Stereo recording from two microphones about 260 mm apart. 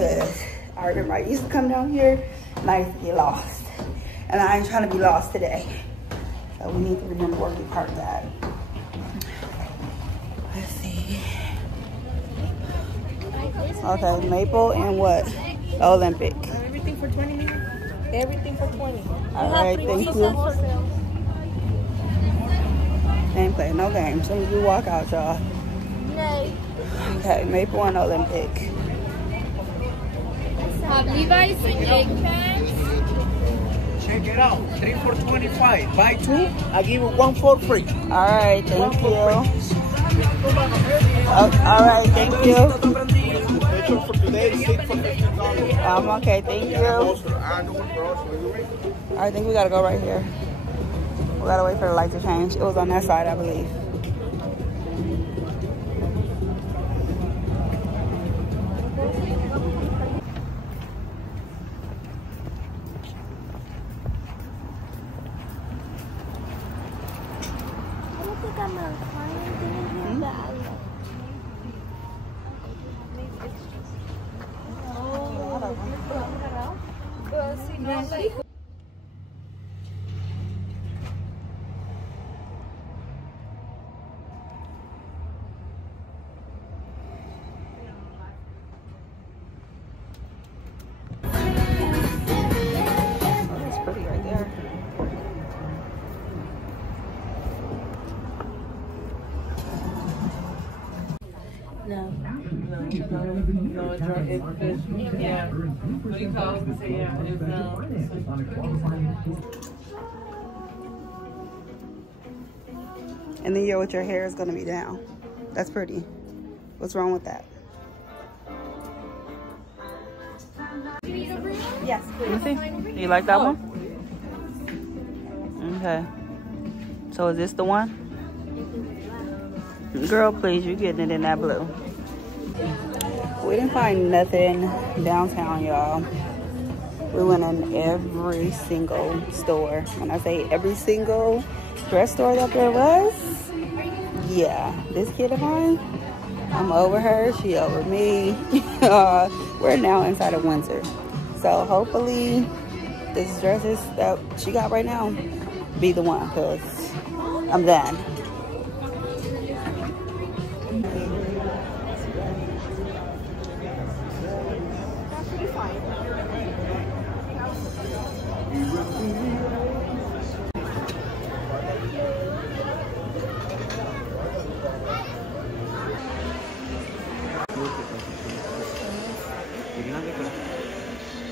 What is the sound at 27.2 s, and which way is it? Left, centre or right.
Speech, centre.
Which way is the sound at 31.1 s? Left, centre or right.
Right.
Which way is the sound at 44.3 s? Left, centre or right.
Left.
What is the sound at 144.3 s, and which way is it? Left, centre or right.
Speech, centre.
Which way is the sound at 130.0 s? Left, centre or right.
Centre.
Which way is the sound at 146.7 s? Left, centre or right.
Centre.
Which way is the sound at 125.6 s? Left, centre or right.
Centre.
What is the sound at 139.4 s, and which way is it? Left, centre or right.
Speech, centre.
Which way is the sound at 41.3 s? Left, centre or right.
Centre.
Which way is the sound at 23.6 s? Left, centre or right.
Centre.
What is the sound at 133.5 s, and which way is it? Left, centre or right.
Speech, centre.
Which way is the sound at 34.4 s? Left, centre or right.
Left.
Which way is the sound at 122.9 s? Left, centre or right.
Centre.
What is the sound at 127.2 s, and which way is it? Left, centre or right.
Speech, centre.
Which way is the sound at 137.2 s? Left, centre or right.
Centre.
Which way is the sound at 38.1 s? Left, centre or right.
Centre.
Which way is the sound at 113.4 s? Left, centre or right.
Centre.